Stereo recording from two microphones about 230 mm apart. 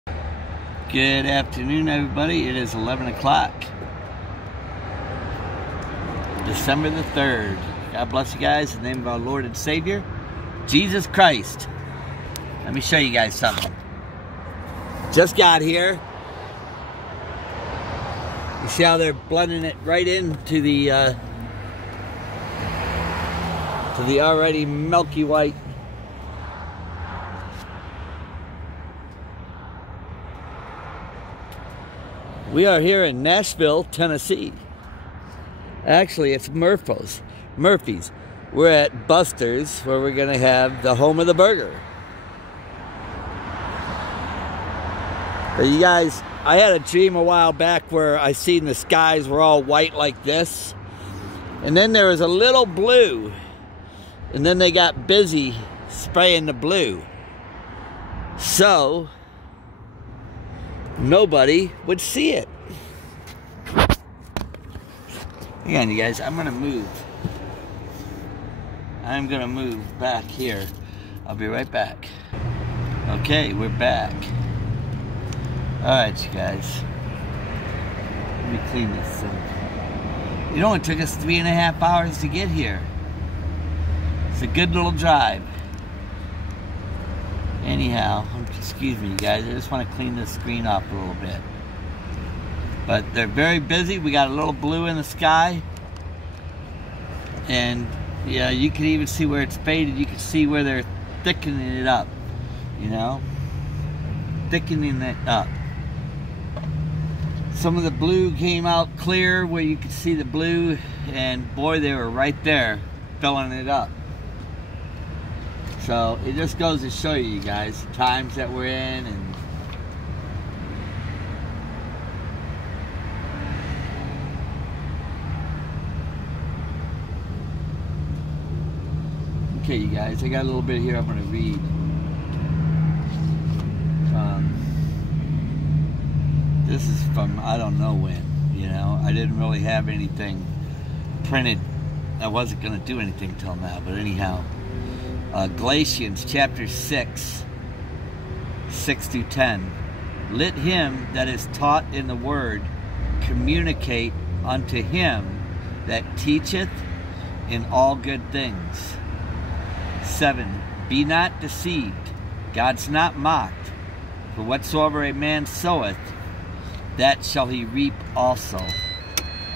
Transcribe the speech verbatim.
Good afternoon, everybody. It is eleven o'clock. December the third. God bless you guys in the name of our Lord and Savior, Jesus Christ. Let me show you guys something. Just got here. You see how they're blending it right into the uh, to the already milky white. We are here in Nashville, Tennessee. Actually, it's Murphy's. Murphy's. We're at Buster's, where we're going to have the home of the burger. But you guys, I had a dream a while back where I seen the skies were all white like this. And then there was a little blue. And then they got busy spraying the blue. So nobody would see it. Hang on, you guys. I'm going to move. I'm going to move back here. I'll be right back. Okay, we're back. Alright, you guys. Let me clean this thing. It only took us three and a half hours to get here. It's a good little drive. Anyhow, excuse me, you guys. I just want to clean this screen up a little bit. But they're very busy. We got a little blue in the sky. And, yeah, you can even see where it's faded. You can see where they're thickening it up. You know? Thickening it up. Some of the blue came out clear where you could see the blue. And, boy, they were right there filling it up. So it just goes to show you, you guys, the times that we're in. And okay, you guys, I got a little bit here I'm going to read. Um, this is from I don't know when, you know. I didn't really have anything printed. I wasn't going to do anything till now, but anyhow. Uh, Galatians chapter six, six through ten. Let him that is taught in the word communicate unto him that teacheth in all good things. seven. Be not deceived. God's not mocked. For whatsoever a man soweth, that shall he reap also.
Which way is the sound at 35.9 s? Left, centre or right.
Left.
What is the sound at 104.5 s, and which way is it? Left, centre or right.
Speech, centre.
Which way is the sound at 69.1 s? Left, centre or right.
Centre.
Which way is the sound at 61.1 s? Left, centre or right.
Left.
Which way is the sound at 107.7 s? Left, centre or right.
Centre.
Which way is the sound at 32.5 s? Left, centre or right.
Left.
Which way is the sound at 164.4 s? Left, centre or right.
Centre.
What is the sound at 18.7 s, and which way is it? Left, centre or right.
Speech, left.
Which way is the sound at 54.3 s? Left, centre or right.
Left.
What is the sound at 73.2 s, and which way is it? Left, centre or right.
Speech, centre.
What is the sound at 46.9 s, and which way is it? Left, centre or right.
A man's voice, left.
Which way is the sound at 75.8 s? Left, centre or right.
Centre.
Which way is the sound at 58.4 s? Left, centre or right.
Left.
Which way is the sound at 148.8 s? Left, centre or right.
Centre.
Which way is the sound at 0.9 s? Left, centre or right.
Centre.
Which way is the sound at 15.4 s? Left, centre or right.
Left.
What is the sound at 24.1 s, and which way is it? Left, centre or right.
Speech, left.